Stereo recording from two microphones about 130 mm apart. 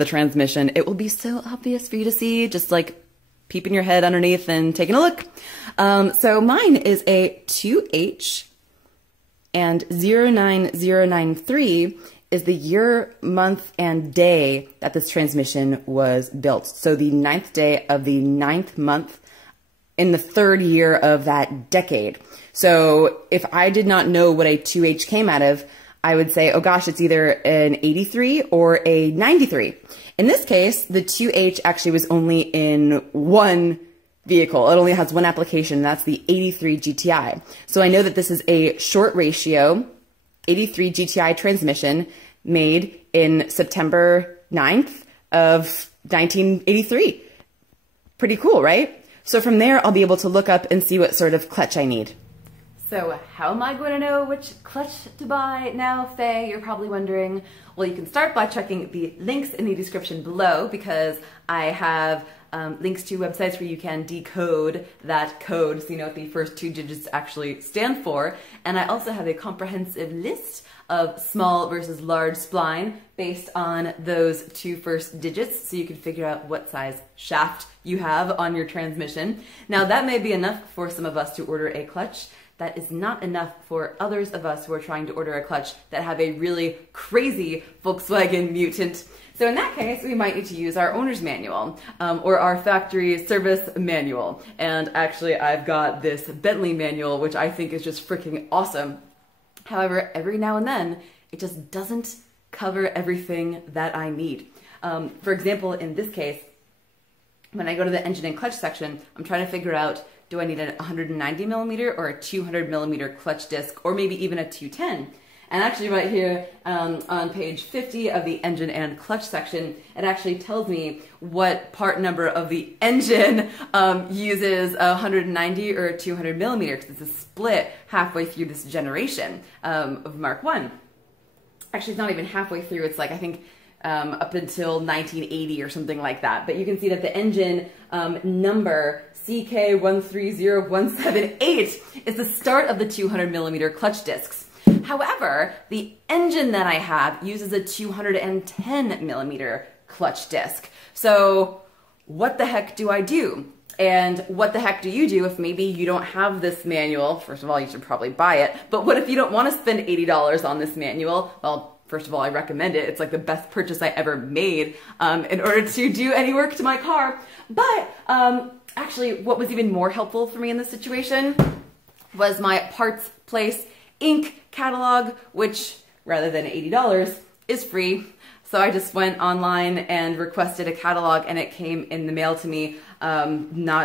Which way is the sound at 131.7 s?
5° right (ahead or behind).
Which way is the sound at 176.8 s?
15° right (ahead or behind).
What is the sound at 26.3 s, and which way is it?
Speech, 25° right (ahead or behind).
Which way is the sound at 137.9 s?
15° right (ahead or behind).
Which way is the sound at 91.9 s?
Centre (ahead or behind).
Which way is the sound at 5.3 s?
15° right (ahead or behind).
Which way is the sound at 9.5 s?
40° right (ahead or behind).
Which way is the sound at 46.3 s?
25° right (ahead or behind).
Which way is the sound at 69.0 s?
Centre (ahead or behind).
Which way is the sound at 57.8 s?
Centre (ahead or behind).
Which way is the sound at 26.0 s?
25° right (ahead or behind).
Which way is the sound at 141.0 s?
Centre (ahead or behind).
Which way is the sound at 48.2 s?
20° right (ahead or behind).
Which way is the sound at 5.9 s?
25° right (ahead or behind).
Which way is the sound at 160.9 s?
Centre (ahead or behind).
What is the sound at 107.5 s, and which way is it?
Speech, 5° right (ahead or behind).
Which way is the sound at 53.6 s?
10° right (ahead or behind).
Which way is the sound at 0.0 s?
10° right (ahead or behind).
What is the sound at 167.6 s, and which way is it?
Speech, 10° right (ahead or behind).